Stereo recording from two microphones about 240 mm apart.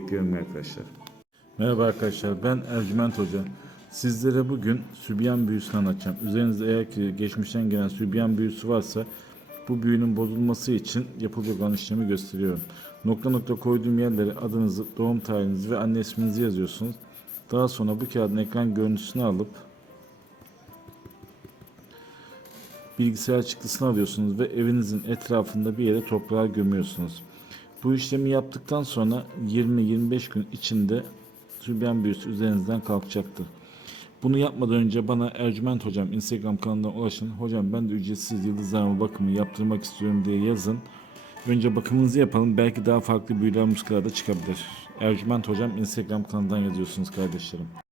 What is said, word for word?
Bekliyorum arkadaşlar. Merhaba arkadaşlar, ben Ercüment Hoca. Sizlere bugün sübyan büyüsünü anlatacağım. Üzerinizde eğer ki geçmişten gelen sübyan büyüsü varsa bu büyünün bozulması için yapılacak olan işlemi gösteriyorum. Nokta nokta koyduğum yerlere adınızı, doğum tarihinizi ve anne isminizi yazıyorsunuz. Daha sonra bu kağıdın ekran görüntüsünü alıp bilgisayar çıktısını alıyorsunuz ve evinizin etrafında bir yere toprağa gömüyorsunuz. Bu işlemi yaptıktan sonra yirmi yirmi beş gün içinde sübyan büyüsü üzerinizden kalkacaktır. Bunu yapmadan önce bana Ercüment Hocam Instagram kanalından ulaşın. Hocam ben de ücretsiz yıldızlarma bakımı yaptırmak istiyorum diye yazın. Önce bakımınızı yapalım. Belki daha farklı büyüler muskalarda çıkabilir. Ercüment Hocam Instagram kanalından yazıyorsunuz kardeşlerim.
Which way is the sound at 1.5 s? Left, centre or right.
Centre.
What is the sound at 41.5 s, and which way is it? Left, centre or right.
A man's voice, right.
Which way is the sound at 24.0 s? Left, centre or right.
Centre.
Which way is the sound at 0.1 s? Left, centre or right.
Centre.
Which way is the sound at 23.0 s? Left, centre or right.
Centre.